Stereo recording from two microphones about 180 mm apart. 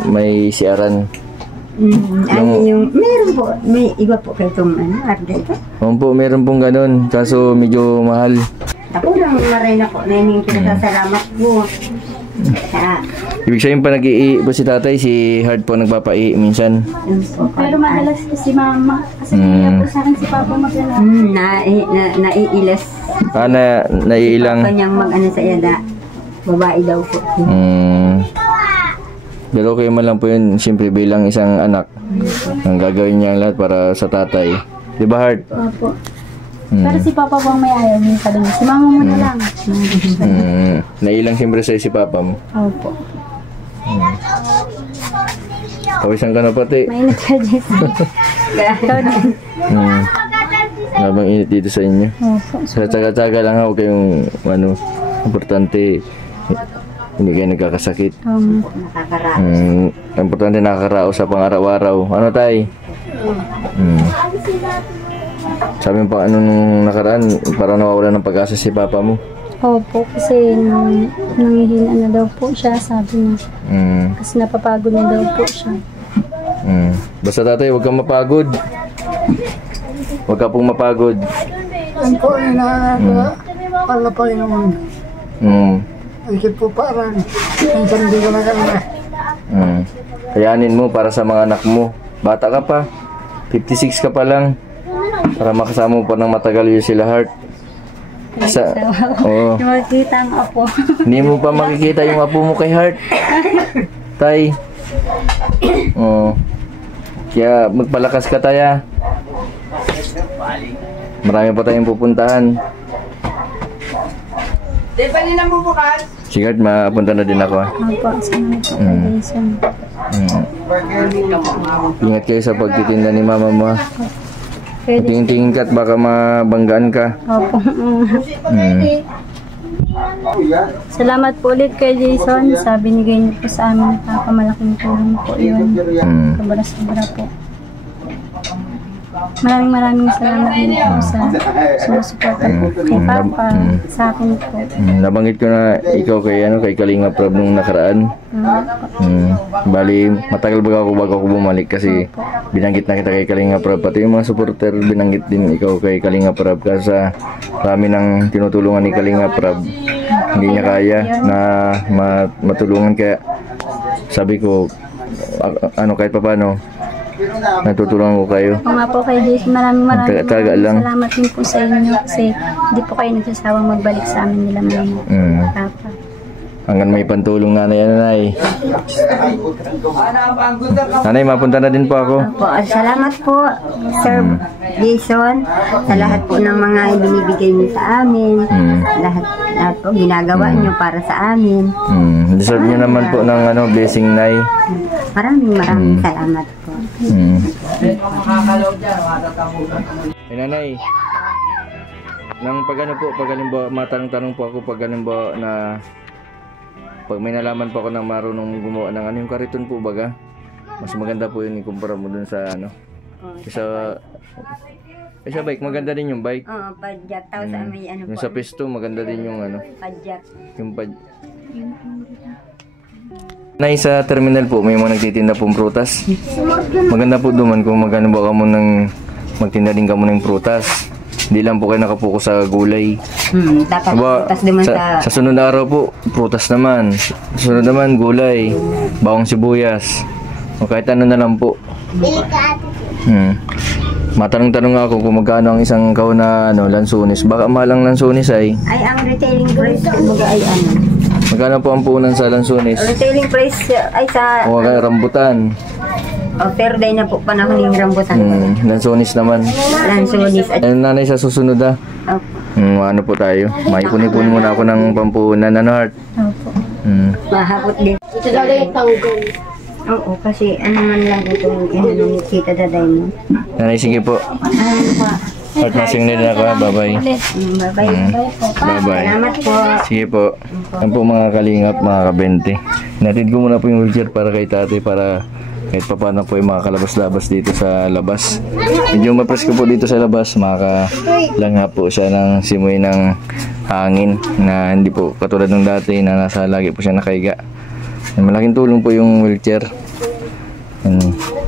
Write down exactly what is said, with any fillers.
may siaran. Mm, yung, ano yung, meron po, may iba po kayo itong ano, arda ito? Oo po, meron pong ganun, kaso medyo mahal. Ako lang maray na po, na yung pinasasalamat po. Ah. Ibig sabihin pa nag-i-i po si tatay, si Hard po nagpapa-i minsan. Pero madalas po si mama, kasi mm. po sa akin si papa mag-ilas. Mm, na-i-ilas. Ah, na, na-i-ilang. Kanyang mag-ano sa yada, babae daw po. Mm. Pero okay man lang po yun, siyempre bilang isang anak, ang gagawin niya lahat para sa tatay. Di ba, Heart? Opo. Mm. Pero si Papa po ang may ayaw niya sa ganyan. Si Mama mo na lang. Mm. Nailang siyempre sa'yo si Papa mo? Opo. Mm. Kawisan ka na pati. Mainit ka, Jess. mm. Habang init dito sa inyo. Opo. Sa tsaga-tsaga lang ako kayong, ano, importante, hindi kayo nagkakasakit. Um, nakakaraos. Mm, importante nakakaraos sa pang-araw-araw. Ano tay? Mm. Sabi mo pa ano nung nakaraan, parang nawawala ng pag-asa si papa mo. Opo, kasi nang, nangihina na daw po siya, sabi niya. Mm. Kasi napapagod na daw po siya. Mm. Basta tatay, huwag kang mapagod. Huwag ka pong mapagod. Yan po, inaalaga. Pala po yun naman. Mm. Isip po parang, minsan hindi ko na kanina. Mm. Kayanin mo para sa mga anak mo. Bata ka pa, fifty-six ka pa lang. Para makasama mo pa ng matagal yun sila, Heart. Sa, oh. Makikita ang apo. Hindi mo pa makikita yung apo mo kay Heart. Tay. Oh. Kaya magpalakas ka taya. Marami pa tayong pupuntahan. Di ba nila mo bukas? Sige, Heart, mapunta na din ako. Opo, mm. mm. Ingat kayo sa pagtitinda ni mama mo. Tingin-tingin ka at baka mabanggaan ka. Opo. Mm. Salamat po ulit kay Jason. Sabi binigay niyo po sa amin. Napaka-malaking tulong po yun. Mm. Kabara-sobra po. Maraming maraming salamat din po sa sumusuporta po kay Papa, mm. sa akin po. Mm. Nabanggit ko na ikaw kay, ano, kay Kalinga Prab nung nakaraan. Mm. Bali, matagal baga ako bago ako bumalik kasi binanggit na kita kay Kalinga Prab. Pati yung mga supporter, binanggit din ikaw kay Kalinga Prab kasi sa rami ng tinutulungan ni Kalinga Prab. Hindi niya kaya na matulungan, kaya sabi ko, ano kahit pa paano natutulungan ko kayo. Oo nga po kay Jace, maraming maraming, maraming lang. Salamat din po sa inyo kasi hindi po kayo nagsasawang magbalik sa amin nila mama. Mm. Papa. Hanggang may pantulong nanay, nanay. Nanay, mapunta na din po ako. Opo, salamat po Sir mm. Jason sa lahat po ng mga ibinibigay niyo sa amin. Mm. Lahat, lahat po ginagawa mm. niyo para sa amin. Mm. Deserve niyo naman po ng ano, blessing, Nay. Maraming maraming mm. salamat po. Mm. Ay, nanay, nang pag ano po, pag halimbawa, matanong-tanong po ako pag halimbawa na pag may nalaman po ako ng marunong gumawa ng ano, yung kariton po baga, mas maganda po yun ikumpara mo dun sa ano. Isa, isa bike, maganda din yung bike. Oo, padjak. Tapos mm. may ano po. Yung sa pisto, maganda din yung ano. Padjak. Yung pad... Nay, sa terminal po, may mga nagtitinda pong prutas. Maganda po duman kung magano ba ka mo ng magtinda din ka mo ng prutas. Hindi lang po kayo nakapokus sa gulay. Hmm, dapat prutas naman sa... Sa sunod na araw po, prutas naman. Sa sunod naman, gulay. Bawang sibuyas. O kahit ano na lang po. Hmm. Matanong-tanong ako kung magkano ang isang kaw na ano, lansunis. Baka malang lansunis ay... Ay, ang retailing price kumbaga ay ano? Magkano po ang punan sa lansunis? Retailing price ay sa... O kaya rambutan. O, pero dahil na po panahon yung rambutan. Hmm, lansunis naman. Lansunis. At... Ay, nanay, sa susunod ah. Opo. Hmm, ano po tayo? Maipon-ipon muna ako ng pampunan. Ano, Heart? Opo. Hmm. Mahapot din. Ito daw yung tanggol. Oo, kasi ano man lang ito yung kita daday mo. Nanay, sige po. Ano po? Heart, masing din ako. Bye-bye. Bye-bye. Bye-bye. Salamat po. Sige po. Yan po mga kalingap, mga kabente. Natid ko muna po yung wheelchair para kay tate para kahit pa paano po yung mga kalabas-labas dito sa labas. Medyo mapres ko po dito sa labas, makakalangha po siya ng simoy ng hangin na hindi po katulad ng dati na nasa lagi po siya nakahiga. Malaking tulong po yung wheelchair.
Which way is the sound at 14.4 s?
20° right (ahead or behind).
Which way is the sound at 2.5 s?
40° right (ahead or behind).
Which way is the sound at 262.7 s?
30° right (ahead or behind).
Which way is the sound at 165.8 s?
15° left (ahead or behind).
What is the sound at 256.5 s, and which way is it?
Speech, 10° left (ahead or behind).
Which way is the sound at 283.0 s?
15° right (ahead or behind).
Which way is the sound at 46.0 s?
40° left (ahead or behind).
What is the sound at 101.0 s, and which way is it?
Speech, 10° right (ahead or behind).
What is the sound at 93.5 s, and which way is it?
Speech, 15° right (ahead or behind).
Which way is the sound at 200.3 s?
40° right (ahead or behind).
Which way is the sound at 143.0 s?
Centre (ahead or behind).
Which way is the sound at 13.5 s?
5° left (ahead or behind).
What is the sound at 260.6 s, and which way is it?
Speech, 25° right (ahead or behind).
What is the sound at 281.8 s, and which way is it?
Speech, 25° left (ahead or behind).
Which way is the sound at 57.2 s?
30° left (ahead or behind).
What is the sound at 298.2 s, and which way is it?
Speech, 15° left (ahead or behind).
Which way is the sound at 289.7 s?
25° left (ahead or behind).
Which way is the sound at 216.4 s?
10° left (ahead or behind).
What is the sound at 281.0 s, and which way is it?
Speech, 40° left (ahead or behind).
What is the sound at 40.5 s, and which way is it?
Speech, 40° left (ahead or behind).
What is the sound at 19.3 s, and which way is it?
Speech, 5° left (ahead or behind).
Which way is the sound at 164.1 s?
30° left (ahead or behind).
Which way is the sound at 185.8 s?
5° left (ahead or behind).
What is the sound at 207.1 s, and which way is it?
Speech, 35° right (ahead or behind).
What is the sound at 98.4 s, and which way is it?
Speech, 10° right (ahead or behind).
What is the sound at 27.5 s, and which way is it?
Music, 30° right (ahead or behind).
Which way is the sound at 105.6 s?
10° right (ahead or behind).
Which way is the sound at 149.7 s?
20° left (ahead or behind).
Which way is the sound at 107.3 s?
10° right (ahead or behind).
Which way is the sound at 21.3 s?
55° right (ahead or behind).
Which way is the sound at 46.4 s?
35° left (ahead or behind).